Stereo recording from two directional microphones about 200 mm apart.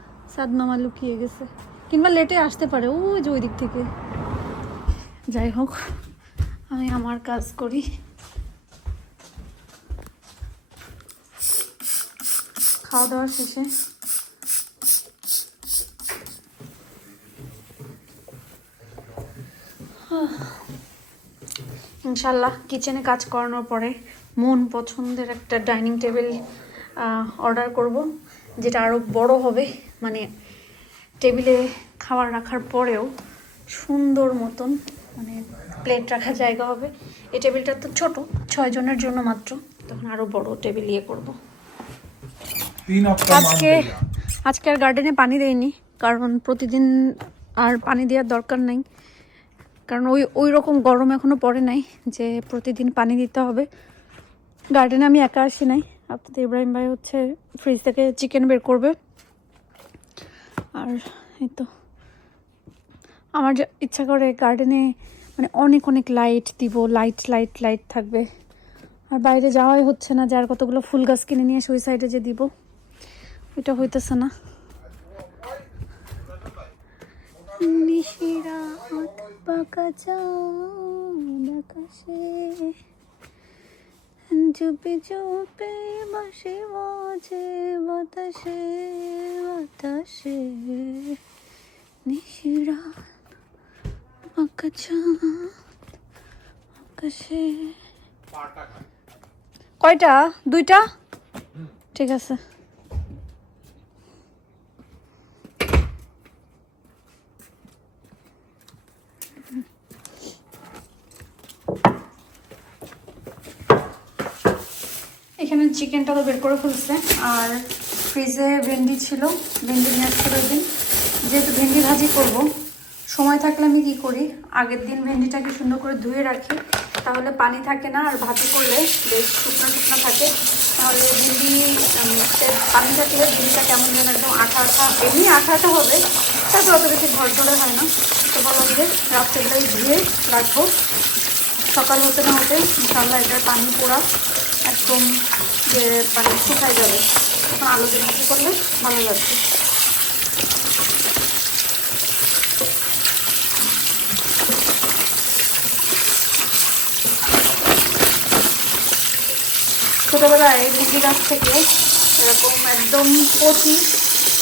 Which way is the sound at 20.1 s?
25° left (ahead or behind).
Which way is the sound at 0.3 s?
25° right (ahead or behind).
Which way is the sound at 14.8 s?
15° left (ahead or behind).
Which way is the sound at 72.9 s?
Centre (ahead or behind).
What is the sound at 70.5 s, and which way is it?
Speech, 10° left (ahead or behind).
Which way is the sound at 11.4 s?
Centre (ahead or behind).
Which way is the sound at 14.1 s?
Centre (ahead or behind).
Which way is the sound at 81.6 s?
20° left (ahead or behind).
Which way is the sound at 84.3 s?
5° left (ahead or behind).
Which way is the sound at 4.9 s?
5° right (ahead or behind).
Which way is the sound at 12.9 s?
15° left (ahead or behind).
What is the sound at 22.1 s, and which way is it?
A woman's voice, 20° left (ahead or behind).